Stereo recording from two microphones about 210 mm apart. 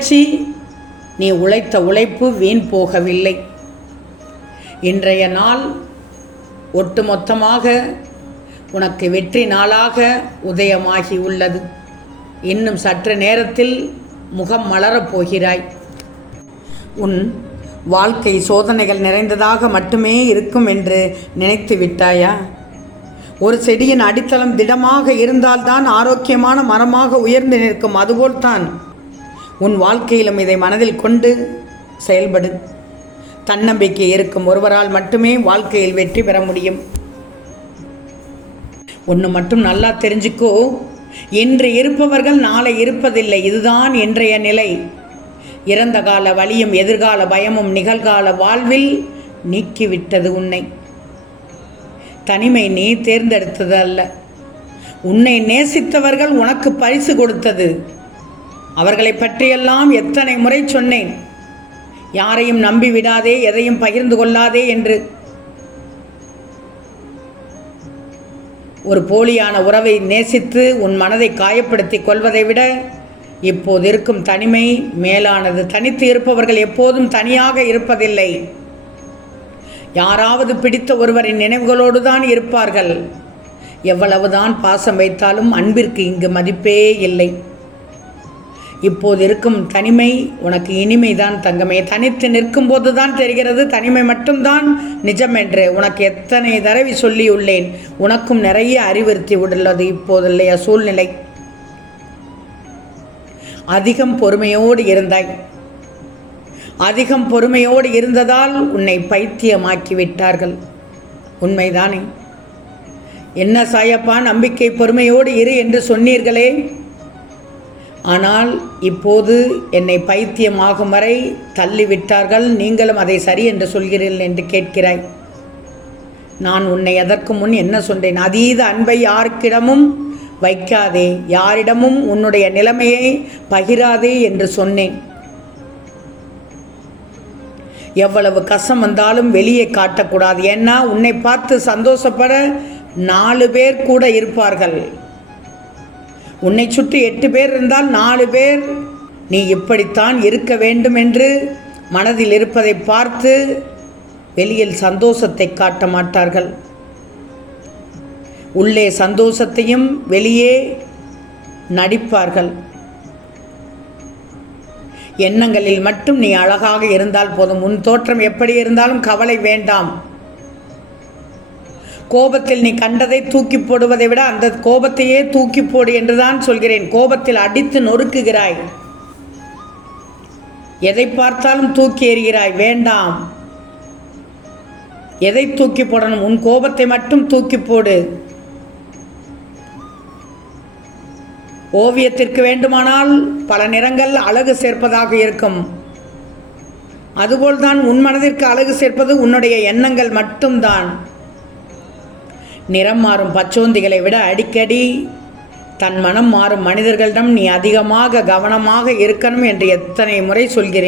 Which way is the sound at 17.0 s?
10° left (ahead or behind).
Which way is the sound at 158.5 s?
35° left (ahead or behind).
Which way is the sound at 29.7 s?
25° left (ahead or behind).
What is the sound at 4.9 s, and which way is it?
A man's voice, 45° left (ahead or behind).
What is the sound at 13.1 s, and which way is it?
A woman's voice, 40° left (ahead or behind).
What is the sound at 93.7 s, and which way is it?
A man's voice, 35° left (ahead or behind).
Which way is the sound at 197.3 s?
40° left (ahead or behind).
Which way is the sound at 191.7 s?
30° left (ahead or behind).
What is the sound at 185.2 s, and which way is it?
A man's voice, 35° left (ahead or behind).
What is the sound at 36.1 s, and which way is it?
A woman's voice, 45° left (ahead or behind).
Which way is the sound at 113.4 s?
35° left (ahead or behind).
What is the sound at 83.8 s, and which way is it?
Speech, 35° left (ahead or behind).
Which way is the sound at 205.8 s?
35° left (ahead or behind).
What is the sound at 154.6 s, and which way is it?
Speech, 35° left (ahead or behind).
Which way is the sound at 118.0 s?
35° left (ahead or behind).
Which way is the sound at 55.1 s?
35° left (ahead or behind).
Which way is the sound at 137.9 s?
35° left (ahead or behind).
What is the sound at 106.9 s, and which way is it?
A man's voice, 35° left (ahead or behind).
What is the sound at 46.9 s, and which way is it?
Speech, 35° left (ahead or behind).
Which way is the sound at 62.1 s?
35° left (ahead or behind).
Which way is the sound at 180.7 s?
35° left (ahead or behind).